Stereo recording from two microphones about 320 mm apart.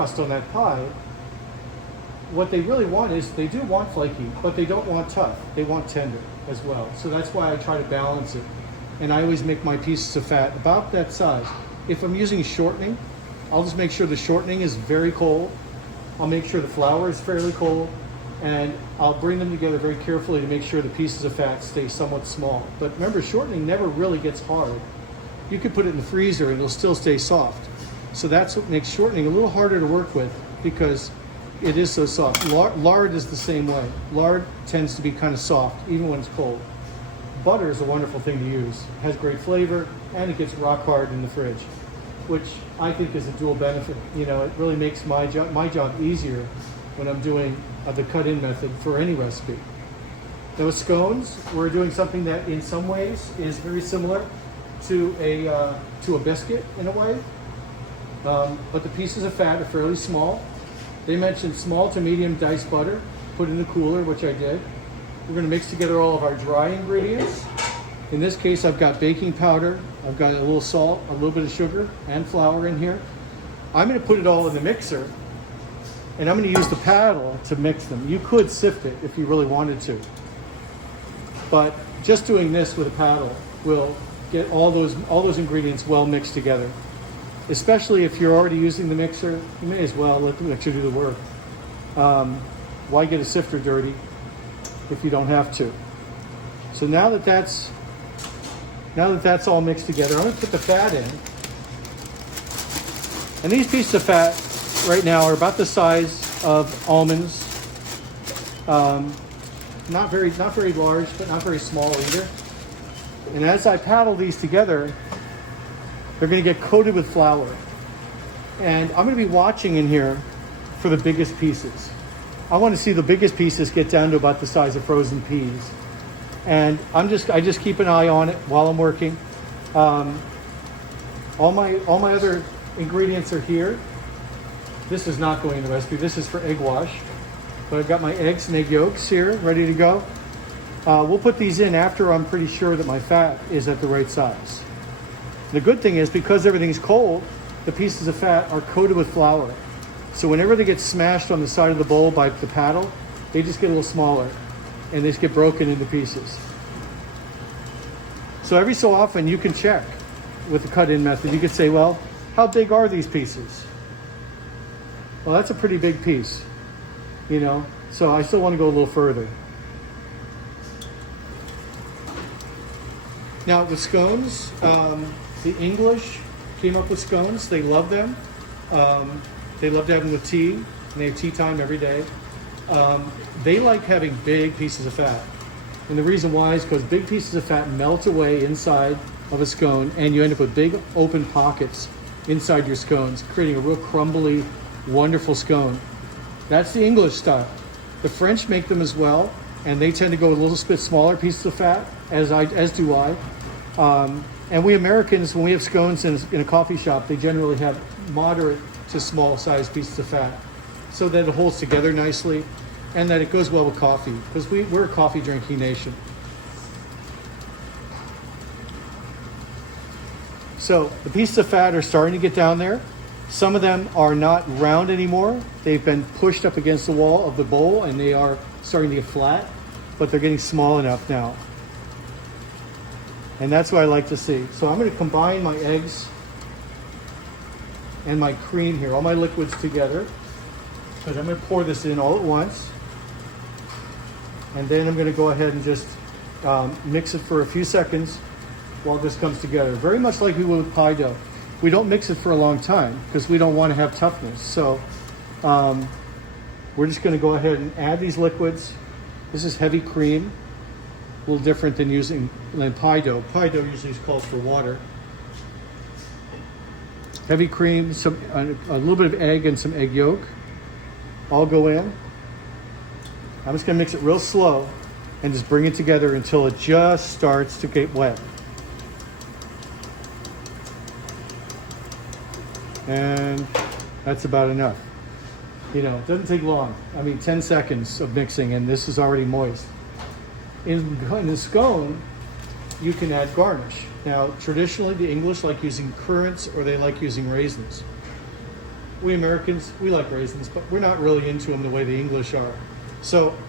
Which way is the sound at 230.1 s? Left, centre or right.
Centre.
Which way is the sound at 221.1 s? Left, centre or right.
Centre.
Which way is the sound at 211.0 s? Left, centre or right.
Right.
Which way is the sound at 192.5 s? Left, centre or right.
Right.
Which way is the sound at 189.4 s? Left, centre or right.
Right.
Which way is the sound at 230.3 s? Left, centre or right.
Right.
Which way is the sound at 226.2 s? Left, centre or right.
Right.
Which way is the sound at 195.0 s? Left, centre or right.
Right.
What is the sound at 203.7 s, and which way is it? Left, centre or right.
Speech, right.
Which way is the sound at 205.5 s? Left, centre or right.
Right.